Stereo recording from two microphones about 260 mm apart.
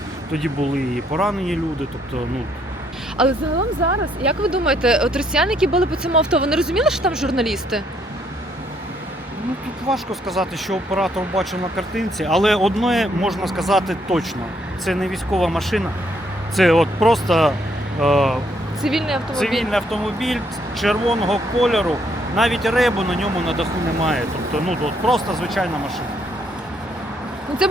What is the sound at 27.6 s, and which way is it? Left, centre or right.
Vehicle, centre.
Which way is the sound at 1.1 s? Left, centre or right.
Centre.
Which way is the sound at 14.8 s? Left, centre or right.
Centre.